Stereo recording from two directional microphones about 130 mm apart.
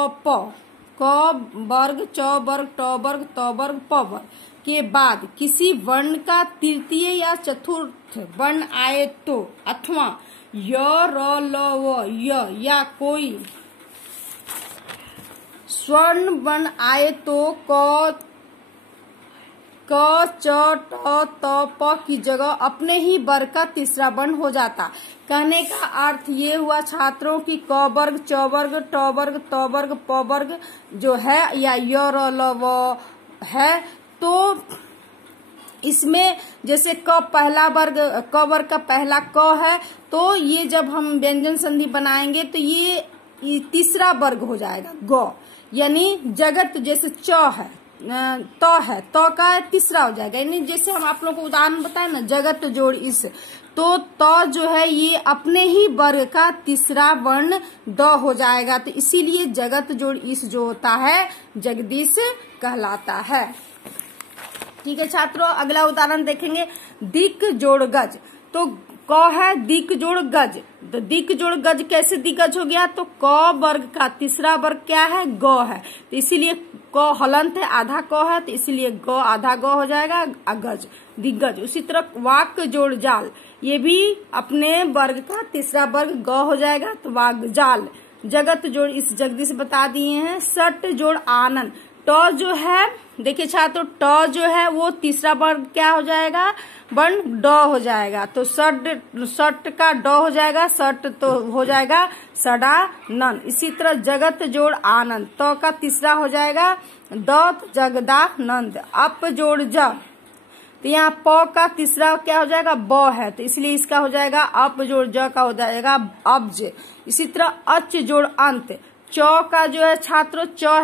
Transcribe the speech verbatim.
प क वर्ग च वर्ग ट वर्ग त वर्ग प वर्ग के बाद किसी वर्ण का तृतीय या चतुर्थ वर्ण आए तो, अथवा य र ल व य या कोई स्वर्ण वर्ण आए तो क क च ट त प की जगह अपने ही वर्ग का तीसरा वर्ण हो जाता। कहने का अर्थ ये हुआ छात्रों की क वर्ग च वर्ग ट वर्ग त वर्ग प वर्ग जो है या य र ल व है, तो इसमें जैसे क पहला वर्ग क वर्ग का पहला क है, तो ये जब हम व्यंजन संधि बनाएंगे तो ये, ये तीसरा वर्ग हो जाएगा ग, यानी जगत जैसे च है त है त का तीसरा हो जाएगा। यानी जैसे हम आप लोगों को उदाहरण बताए ना, जगत जोड़ इस, तो त जो है ये अपने ही वर्ग का तीसरा वर्ण द हो जाएगा, तो इसीलिए जगत जोड़ इस जो होता है जगदीश कहलाता है। ठीक है छात्रों, अगला उदाहरण देखेंगे दिक जोड़ गज। तो क है दिक जोड़ गज, तो दिक जोड़ गज कैसे दिग्गज हो गया, तो क वर्ग का तीसरा वर्ग क्या है ग है, तो इसीलिए क हलंत है आधा क है, तो इसीलिए ग आधा ग हो जाएगा गज दिग्गज। उसी तरह वाक जोड़ जाल, ये भी अपने वर्ग का तीसरा वर्ग ग हो जाएगा, तो वाक जाल। जगत जोड़ इस जगदीश बता दिए हैं। सट जोड़ आनंद, ट जो है देखिए छात्रों ट जो है वो तीसरा वर्ग क्या हो जाएगा वर्ण ड हो जाएगा, तो सट सट का ड हो जाएगा, सट तो हो जाएगा सडा नन। इसी तरह जगत जोड़ आनंद, त का तीसरा हो जाएगा द जगदा नंद। अप जोड़ ज, तो यहाँ प का तीसरा क्या हो जाएगा ब है, तो इसलिए इसका हो जाएगा अप जोड़ ज का हो जाएगा अब्ज। इसी तरह अच जोड़ अंत, च का जो है छात्रों च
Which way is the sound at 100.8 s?
15° left (ahead or behind).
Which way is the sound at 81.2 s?
15° left (ahead or behind).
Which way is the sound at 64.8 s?
30° left (ahead or behind).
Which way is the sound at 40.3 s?
30° left (ahead or behind).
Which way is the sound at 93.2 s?
Centre (ahead or behind).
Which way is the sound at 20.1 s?
25° left (ahead or behind).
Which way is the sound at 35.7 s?
25° left (ahead or behind).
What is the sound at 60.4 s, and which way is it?
A woman's voice, 25° left (ahead or behind).